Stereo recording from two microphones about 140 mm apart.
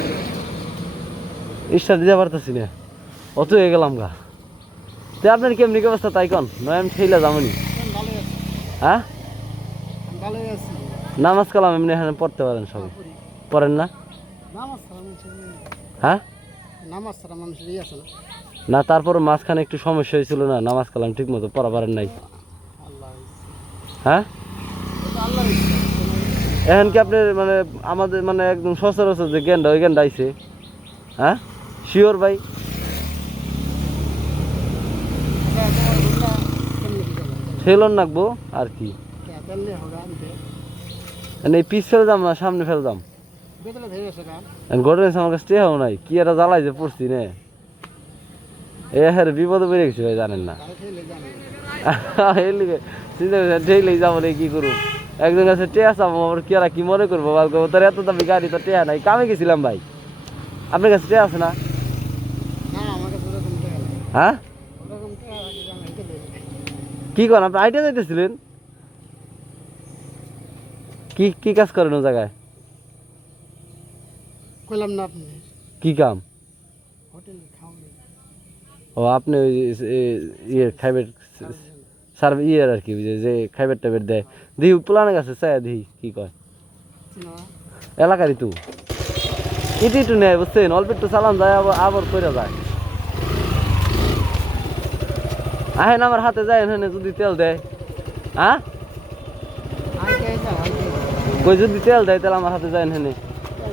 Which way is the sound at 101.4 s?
10° right (ahead or behind).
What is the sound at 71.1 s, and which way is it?
Speech, 10° right (ahead or behind).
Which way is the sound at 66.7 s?
10° left (ahead or behind).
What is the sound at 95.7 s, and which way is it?
Speech, 10° right (ahead or behind).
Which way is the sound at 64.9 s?
10° left (ahead or behind).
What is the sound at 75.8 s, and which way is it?
Speech, 10° right (ahead or behind).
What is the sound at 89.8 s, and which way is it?
Speech, 10° right (ahead or behind).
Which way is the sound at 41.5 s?
10° right (ahead or behind).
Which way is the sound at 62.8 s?
5° left (ahead or behind).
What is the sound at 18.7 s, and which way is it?
Speech, 10° right (ahead or behind).